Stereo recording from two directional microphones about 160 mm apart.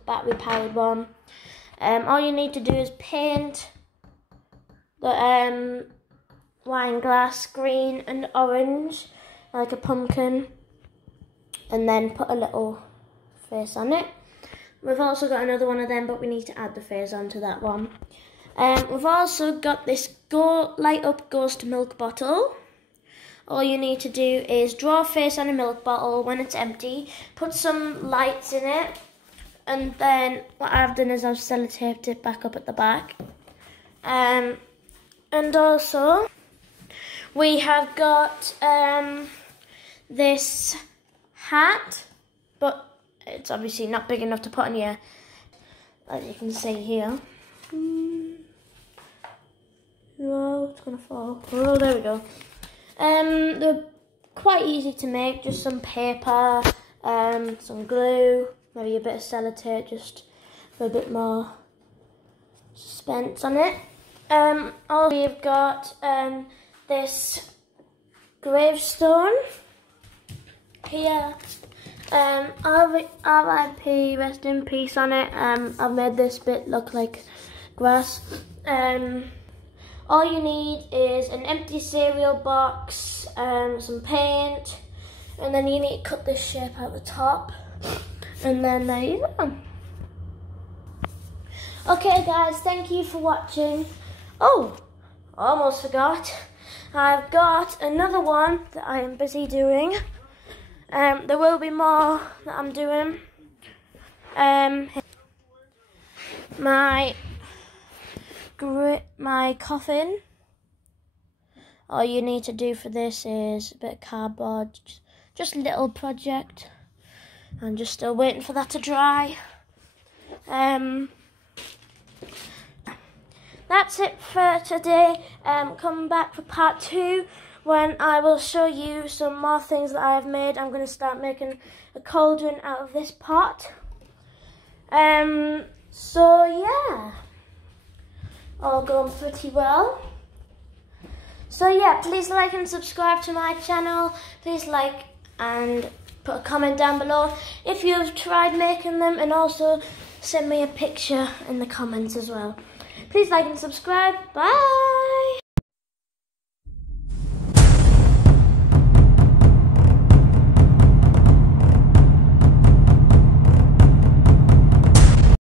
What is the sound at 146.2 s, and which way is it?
A woman's voice, 10° right (ahead or behind).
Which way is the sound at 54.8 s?
10° right (ahead or behind).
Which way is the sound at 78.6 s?
10° right (ahead or behind).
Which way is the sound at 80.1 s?
10° right (ahead or behind).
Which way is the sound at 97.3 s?
20° right (ahead or behind).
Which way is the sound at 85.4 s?
10° right (ahead or behind).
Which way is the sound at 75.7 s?
25° right (ahead or behind).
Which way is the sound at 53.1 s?
40° right (ahead or behind).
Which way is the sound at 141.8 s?
10° right (ahead or behind).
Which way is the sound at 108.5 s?
15° right (ahead or behind).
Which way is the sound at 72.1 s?
20° right (ahead or behind).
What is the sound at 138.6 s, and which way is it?
Female singing, 15° right (ahead or behind).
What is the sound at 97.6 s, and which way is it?
A woman's voice, 10° right (ahead or behind).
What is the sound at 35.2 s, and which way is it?
A woman's voice, 10° left (ahead or behind).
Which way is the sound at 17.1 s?
20° right (ahead or behind).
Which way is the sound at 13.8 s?
30° right (ahead or behind).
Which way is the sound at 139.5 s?
25° right (ahead or behind).